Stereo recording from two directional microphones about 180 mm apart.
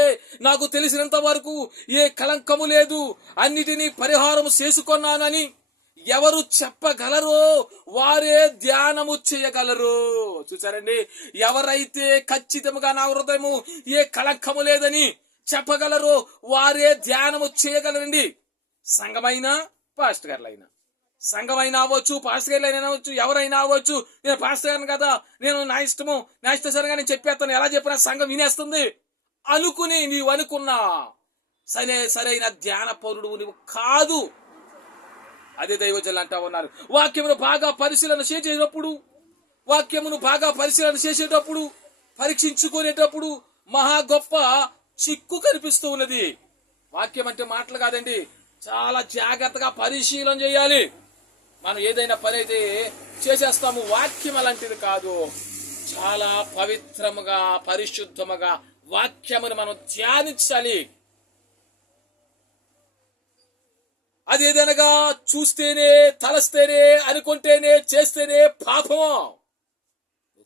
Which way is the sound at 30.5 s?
15° left (ahead or behind).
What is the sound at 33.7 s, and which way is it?
Speech, 15° left (ahead or behind).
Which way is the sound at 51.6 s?
30° left (ahead or behind).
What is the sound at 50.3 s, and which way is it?
A man's voice, 30° left (ahead or behind).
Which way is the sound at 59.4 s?
35° left (ahead or behind).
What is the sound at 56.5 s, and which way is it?
Speech, 75° left (ahead or behind).